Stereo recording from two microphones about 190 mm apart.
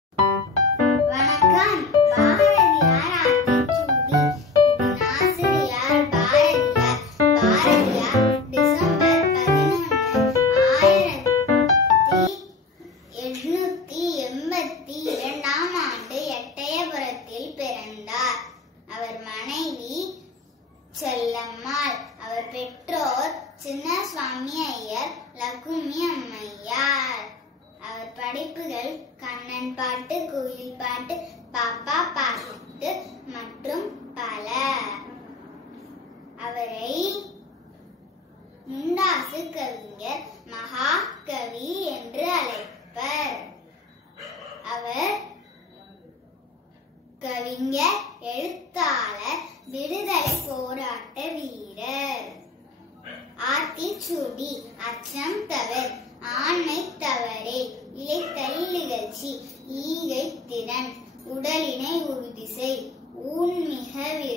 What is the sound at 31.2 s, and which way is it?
Child singing, centre (ahead or behind).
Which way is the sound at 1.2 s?
Centre (ahead or behind).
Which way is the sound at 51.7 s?
Centre (ahead or behind).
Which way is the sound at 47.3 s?
Centre (ahead or behind).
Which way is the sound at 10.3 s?
15° left (ahead or behind).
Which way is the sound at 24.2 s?
Centre (ahead or behind).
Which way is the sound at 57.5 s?
Centre (ahead or behind).